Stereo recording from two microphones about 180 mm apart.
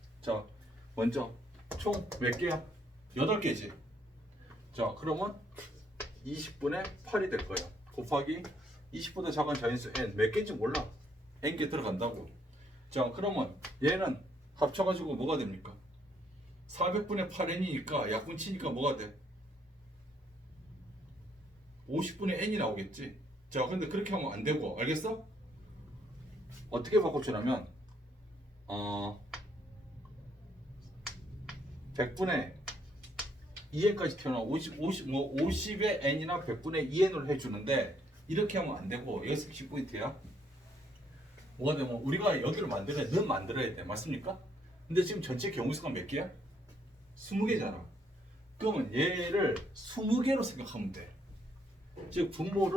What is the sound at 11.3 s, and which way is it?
A man's voice, 25° right (ahead or behind).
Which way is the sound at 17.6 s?
45° right (ahead or behind).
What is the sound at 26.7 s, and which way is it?
Speech, 25° right (ahead or behind).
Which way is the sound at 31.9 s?
25° right (ahead or behind).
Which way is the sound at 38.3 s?
45° right (ahead or behind).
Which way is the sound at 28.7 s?
20° right (ahead or behind).